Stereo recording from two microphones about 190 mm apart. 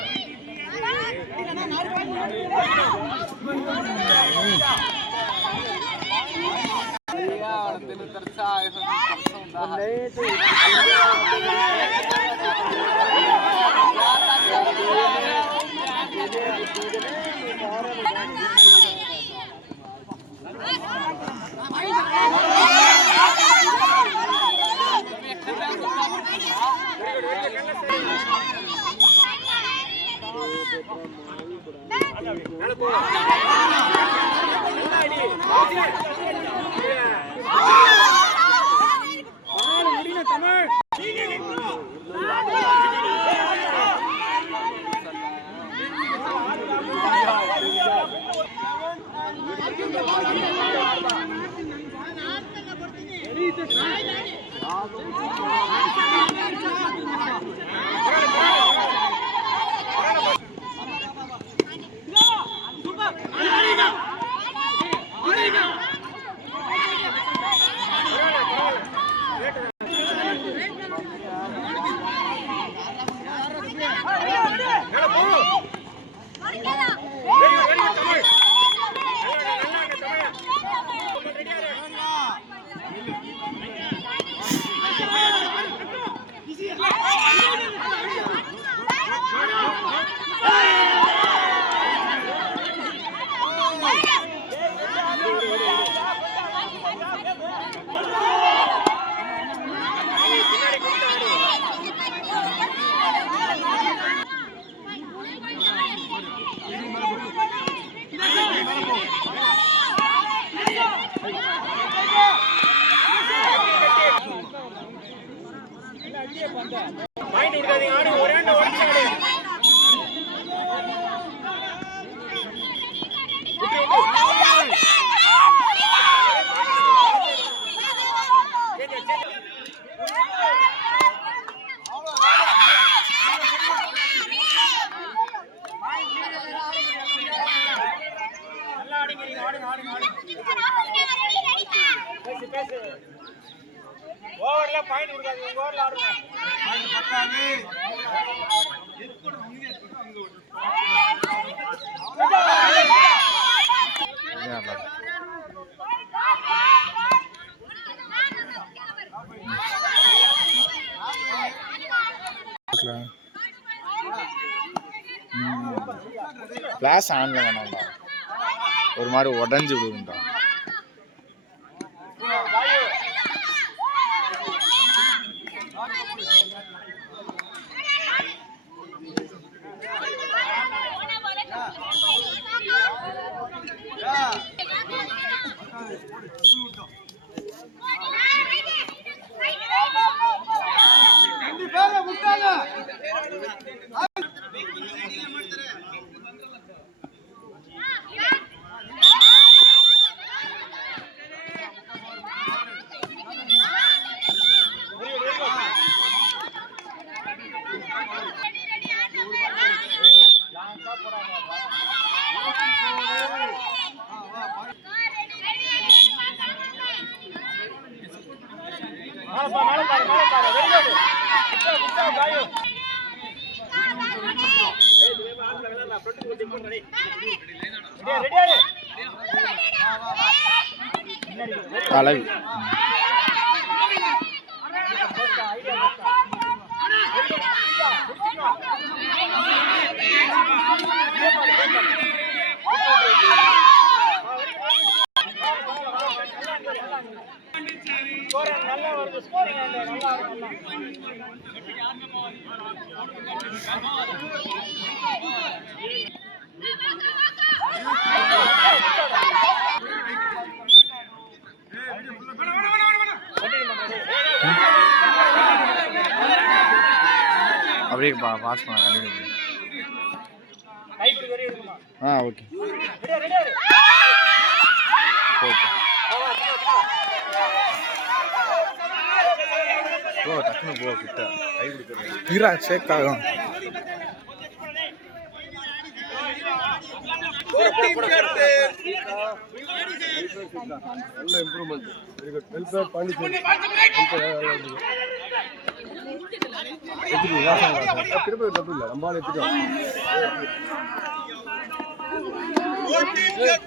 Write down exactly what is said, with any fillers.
class ஆன்ல வேணாம் ஒரு மாதிரி உடஞ்சி விடுவோம் అలాగే நல்லா வருது ஸ்கோரிங் நல்லா அப்படியே பாஸ் பண்ண கண்டிப்பா ஆ ஓகே போ டக்குனு போ கிட்ட கை கொடுக்குறேன் தீரா செக் ஆகும் நல்ல improvement very good well plate Pondicherry எதிரி வாசம் திரும்ப தப்பு இல்ல நம்ம ஆளே திட்டோம்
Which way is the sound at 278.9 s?
70° left (ahead or behind).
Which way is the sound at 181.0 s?
25° left (ahead or behind).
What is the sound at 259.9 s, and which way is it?
Chatter, 65° left (ahead or behind).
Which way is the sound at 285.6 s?
90° left.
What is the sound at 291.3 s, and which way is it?
A man's voice, 65° left (ahead or behind).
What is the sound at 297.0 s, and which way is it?
Speech, 45° left (ahead or behind).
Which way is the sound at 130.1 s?
45° left (ahead or behind).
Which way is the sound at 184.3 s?
30° left (ahead or behind).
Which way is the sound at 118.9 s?
25° left (ahead or behind).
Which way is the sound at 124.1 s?
40° left (ahead or behind).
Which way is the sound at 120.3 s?
35° right (ahead or behind).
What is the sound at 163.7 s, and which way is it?
Children playing, 25° left (ahead or behind).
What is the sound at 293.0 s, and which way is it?
Speech, 45° left (ahead or behind).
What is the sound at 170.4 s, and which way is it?
Children playing, 30° left (ahead or behind).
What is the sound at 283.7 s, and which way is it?
A man's voice, 75° left (ahead or behind).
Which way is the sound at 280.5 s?
50° left (ahead or behind).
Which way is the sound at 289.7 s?
75° left (ahead or behind).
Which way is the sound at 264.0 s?
70° left (ahead or behind).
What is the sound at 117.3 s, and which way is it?
Chatter, 75° left (ahead or behind).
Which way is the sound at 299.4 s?
45° left (ahead or behind).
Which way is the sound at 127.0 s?
35° left (ahead or behind).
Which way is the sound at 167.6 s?
25° left (ahead or behind).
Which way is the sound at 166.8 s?
50° left (ahead or behind).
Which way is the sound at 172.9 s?
20° left (ahead or behind).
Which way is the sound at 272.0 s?
40° left (ahead or behind).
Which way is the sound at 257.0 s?
45° left (ahead or behind).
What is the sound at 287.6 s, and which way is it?
A man's voice, 70° left (ahead or behind).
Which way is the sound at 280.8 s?
65° left (ahead or behind).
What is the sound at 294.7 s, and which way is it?
Chop, 55° left (ahead or behind).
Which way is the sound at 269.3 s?
25° left (ahead or behind).